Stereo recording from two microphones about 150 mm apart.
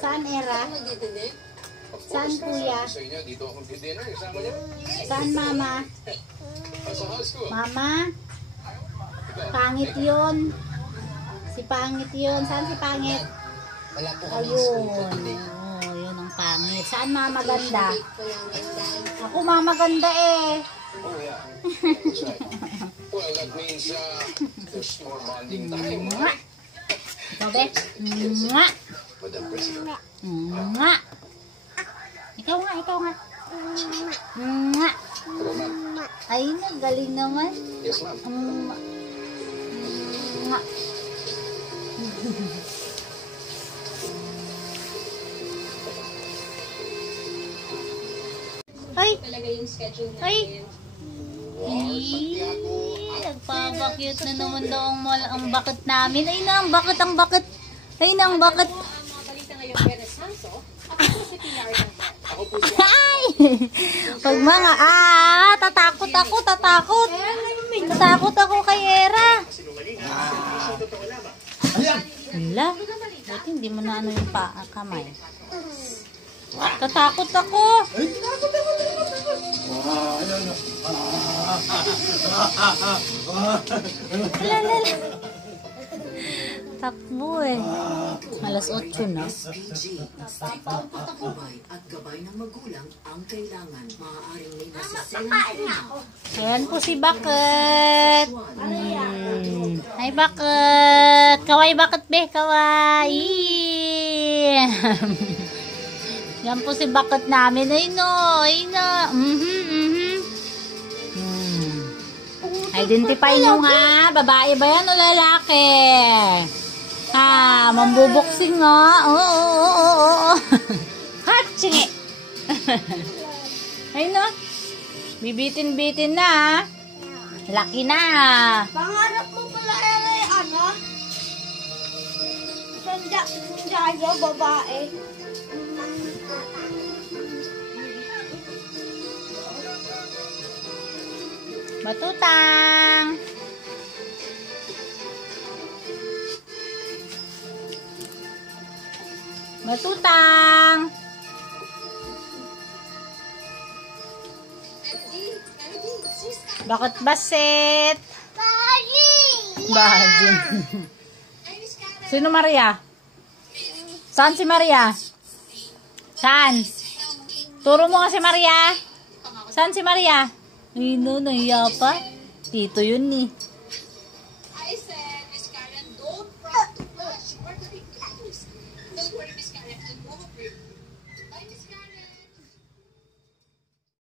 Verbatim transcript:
Saan, Era? Saan, Kuya? Saan, Mama? Mama? Pangit yun. Si Pangit yun. Saan si Pangit? Ayun. Oh, yun ang pangit. Saan Mama ganda? Ako Mama ganda eh. Oh yeah. Well, that means uh, there's more bonding time. Sabi? Nga. Madam President. Nga. Ikaw nga, ikaw nga. Nga. Ay, galing naman. Yes, ma'am. Nga. Ay! Ay! Ay! Nagpabakyut na naman daw ang, ang bakit namin. Ay na, ang bakit, ang bakit. Ay na, ang bakit. Ay! Pag mga, ah, tatakot ako, tatakot. Tatakot ako kay Era. Hala. Buti hindi mo na ano yung paa, kamay. Tatakot ako. Lalala. Takbo eh. Alas otso na. At gabay ng magulang ang kailangan. Maaaring may nasiselang. Ayan po si Bakit. Hmm. Hi Bakit. Kaway Bakit be. Kaway. Yan po si Bakit namin. Ay no. Ay no. Mhm. Mhm. Hmm. Identify nyo nga. Babae ba yan o lalaki? Ha, mambuboksing nga. Oo, oo, oo, oo. Hatchingi. Ay no. Bibitin-bitin na. Laki na. Pangarap mo pala ay ano? Sanda, sanda, babae. Batutang. Batutang. Bakit basit? Baji. Sino Maria? Saan si Maria? Saan? Turo mo nga si Maria. Saan si Maria? Nino, nahiya pa. Tito yun ni. I said, Miss Karen, don't rush. You are doing close. Don't worry, Miss Karen. I'll move over. Bye, Miss Karen.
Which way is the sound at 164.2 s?
15° left (ahead or behind).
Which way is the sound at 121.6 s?
5° right (ahead or behind).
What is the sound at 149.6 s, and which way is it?
Speech, 20° left (ahead or behind).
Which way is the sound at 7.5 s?
15° right (ahead or behind).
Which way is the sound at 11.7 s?
15° right (ahead or behind).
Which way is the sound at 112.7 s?
10° left (ahead or behind).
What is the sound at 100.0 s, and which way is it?
Speech, centre (ahead or behind).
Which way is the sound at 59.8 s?
35° left (ahead or behind).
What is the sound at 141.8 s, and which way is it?
Speech, 20° left (ahead or behind).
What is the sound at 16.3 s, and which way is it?
Speech, 25° right (ahead or behind).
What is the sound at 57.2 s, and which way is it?
Speech, 25° left (ahead or behind).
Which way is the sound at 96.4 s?
20° left (ahead or behind).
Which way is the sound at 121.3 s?
20° right (ahead or behind).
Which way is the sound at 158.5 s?
15° right (ahead or behind).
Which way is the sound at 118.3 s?
30° left (ahead or behind).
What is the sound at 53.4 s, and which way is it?
Speech, centre (ahead or behind).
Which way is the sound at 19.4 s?
20° right (ahead or behind).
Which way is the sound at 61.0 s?
40° left (ahead or behind).